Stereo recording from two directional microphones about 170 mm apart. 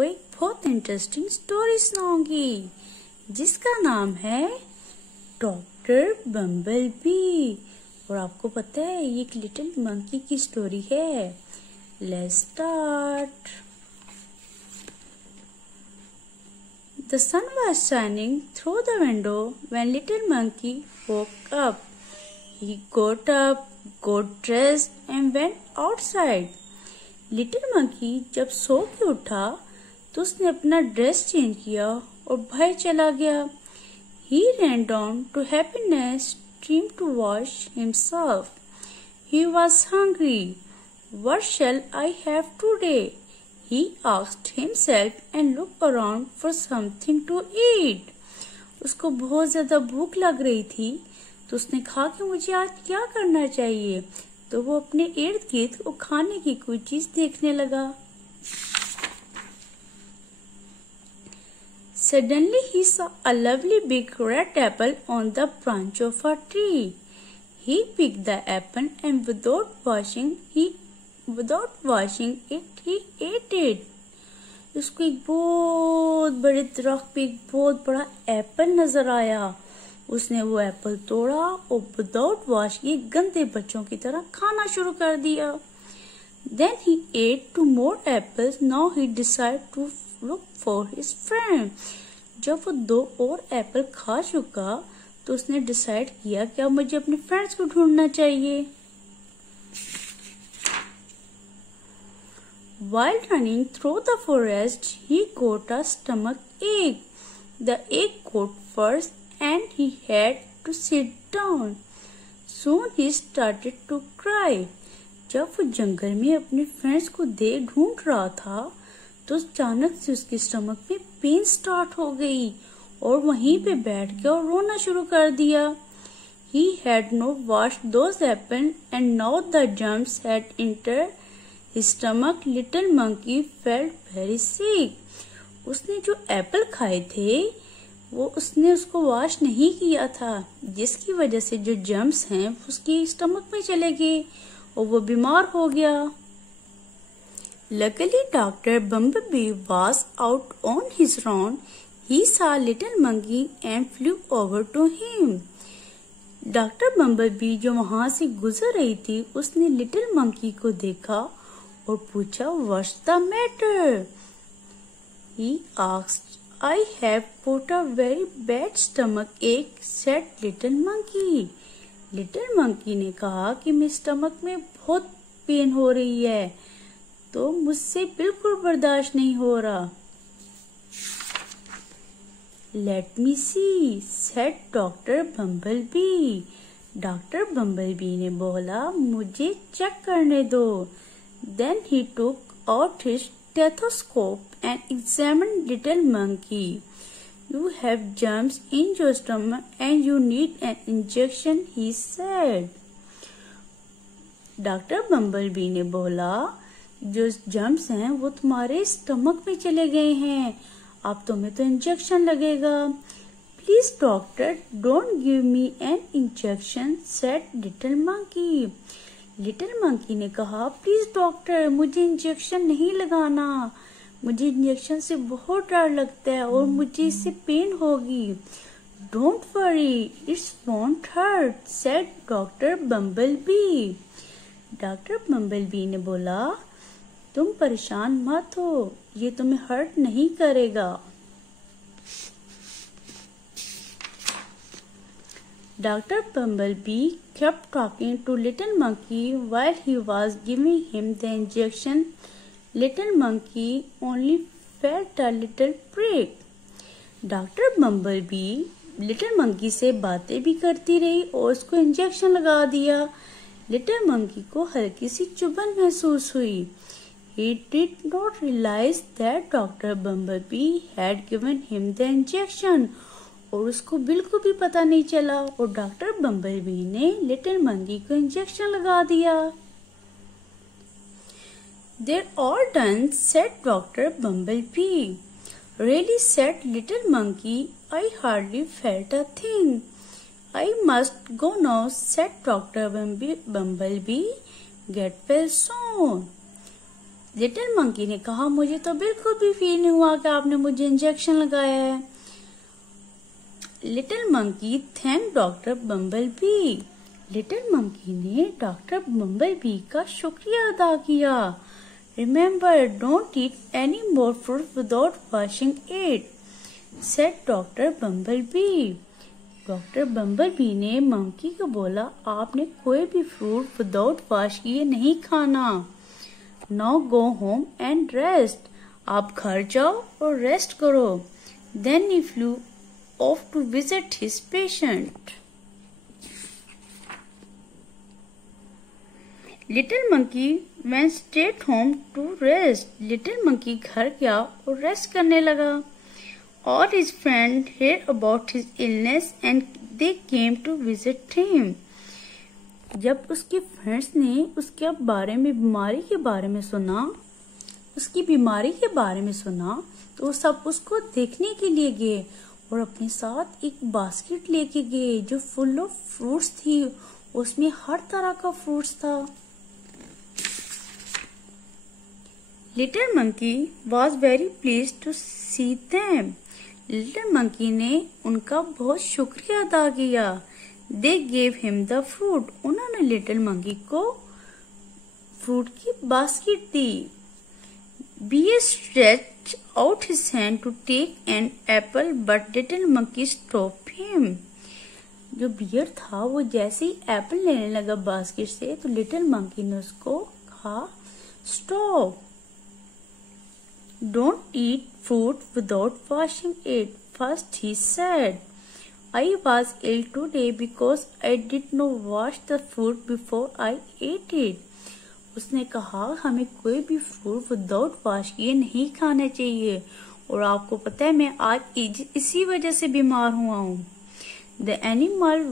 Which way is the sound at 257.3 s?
5° right (ahead or behind).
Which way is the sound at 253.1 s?
5° right (ahead or behind).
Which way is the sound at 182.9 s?
5° right (ahead or behind).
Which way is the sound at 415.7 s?
Centre (ahead or behind).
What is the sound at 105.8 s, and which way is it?
Speech, 5° left (ahead or behind).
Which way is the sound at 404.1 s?
5° left (ahead or behind).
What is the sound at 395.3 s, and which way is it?
Speech, centre (ahead or behind).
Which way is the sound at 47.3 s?
10° right (ahead or behind).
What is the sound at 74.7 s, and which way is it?
Speech, 5° right (ahead or behind).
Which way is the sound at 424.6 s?
Centre (ahead or behind).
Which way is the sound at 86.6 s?
5° right (ahead or behind).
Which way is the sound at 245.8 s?
5° right (ahead or behind).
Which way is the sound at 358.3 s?
Centre (ahead or behind).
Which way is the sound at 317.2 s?
Centre (ahead or behind).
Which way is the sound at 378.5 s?
5° left (ahead or behind).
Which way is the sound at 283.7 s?
Centre (ahead or behind).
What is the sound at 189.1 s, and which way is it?
Speech, 5° right (ahead or behind).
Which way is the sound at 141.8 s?
Centre (ahead or behind).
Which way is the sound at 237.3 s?
5° right (ahead or behind).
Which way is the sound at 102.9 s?
10° right (ahead or behind).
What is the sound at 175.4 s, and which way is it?
A woman's voice, centre (ahead or behind).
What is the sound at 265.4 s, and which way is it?
A woman's voice, 10° right (ahead or behind).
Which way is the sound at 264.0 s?
5° right (ahead or behind).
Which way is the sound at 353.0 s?
5° left (ahead or behind).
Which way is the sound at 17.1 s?
10° right (ahead or behind).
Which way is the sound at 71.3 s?
10° right (ahead or behind).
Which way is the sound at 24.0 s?
10° right (ahead or behind).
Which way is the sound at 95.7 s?
Centre (ahead or behind).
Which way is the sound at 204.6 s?
5° right (ahead or behind).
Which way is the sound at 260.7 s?
10° right (ahead or behind).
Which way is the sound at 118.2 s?
10° right (ahead or behind).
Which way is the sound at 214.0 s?
5° right (ahead or behind).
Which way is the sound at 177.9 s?
Centre (ahead or behind).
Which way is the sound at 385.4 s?
Centre (ahead or behind).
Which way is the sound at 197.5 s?
5° right (ahead or behind).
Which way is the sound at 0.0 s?
10° right (ahead or behind).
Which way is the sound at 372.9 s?
5° left (ahead or behind).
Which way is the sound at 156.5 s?
5° right (ahead or behind).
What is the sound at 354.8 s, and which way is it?
Speech, 5° left (ahead or behind).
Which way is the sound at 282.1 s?
Centre (ahead or behind).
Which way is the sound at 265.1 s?
15° left (ahead or behind).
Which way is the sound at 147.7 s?
Centre (ahead or behind).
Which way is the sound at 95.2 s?
10° right (ahead or behind).